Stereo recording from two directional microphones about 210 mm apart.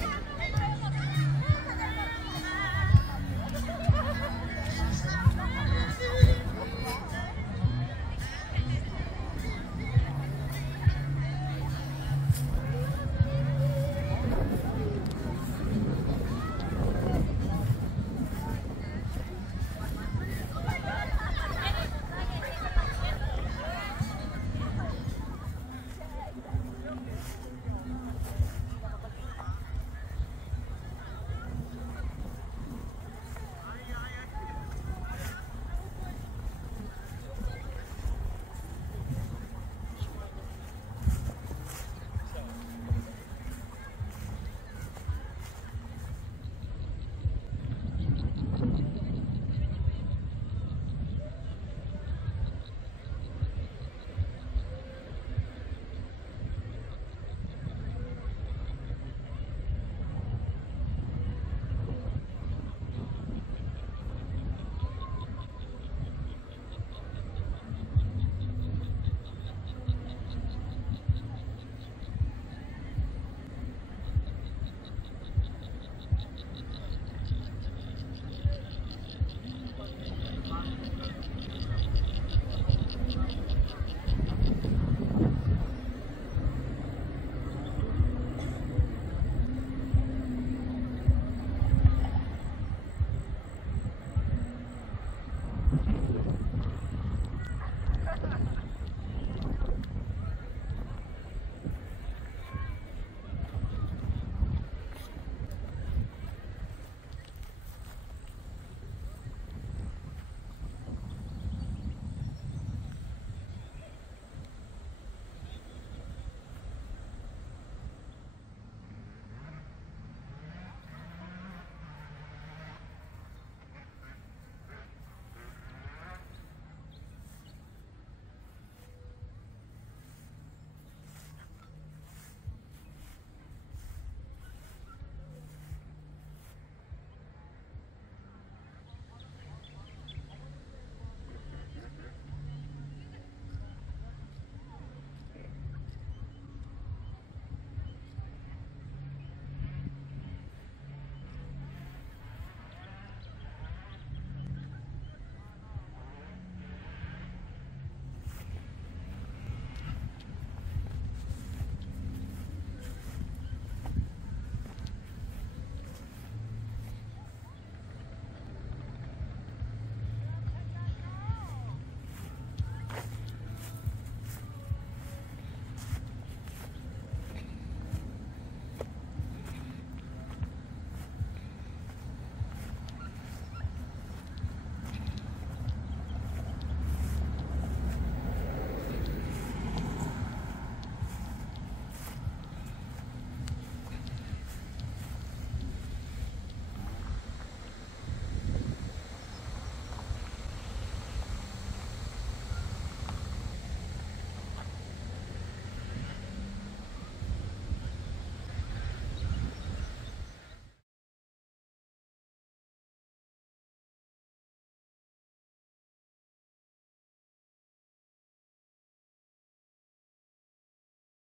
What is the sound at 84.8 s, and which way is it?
Wind noise, centre (ahead or behind).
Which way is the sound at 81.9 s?
35° left (ahead or behind).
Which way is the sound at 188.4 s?
45° right (ahead or behind).